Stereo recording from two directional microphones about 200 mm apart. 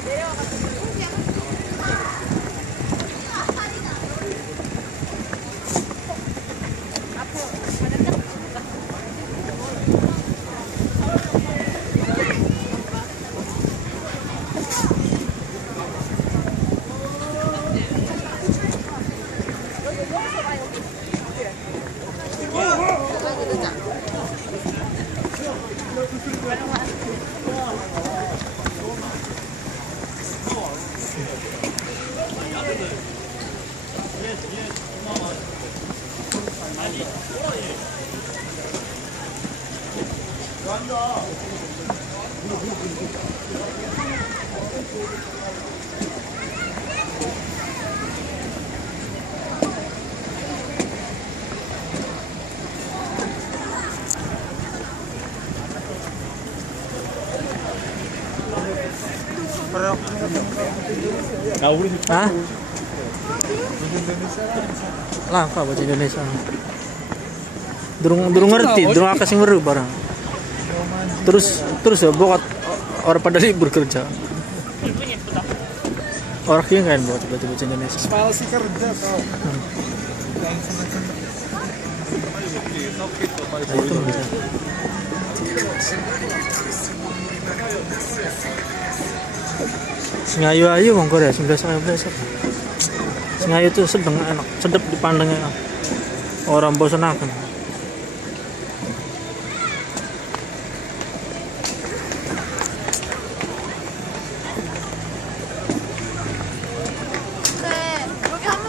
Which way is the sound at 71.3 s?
20° left (ahead or behind).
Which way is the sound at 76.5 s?
15° left (ahead or behind).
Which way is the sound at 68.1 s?
15° left (ahead or behind).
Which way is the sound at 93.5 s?
15° left (ahead or behind).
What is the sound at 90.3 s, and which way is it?
Speech, 25° left (ahead or behind).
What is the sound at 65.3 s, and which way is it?
Speech, 15° left (ahead or behind).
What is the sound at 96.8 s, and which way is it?
Speech, 5° right (ahead or behind).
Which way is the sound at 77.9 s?
45° right (ahead or behind).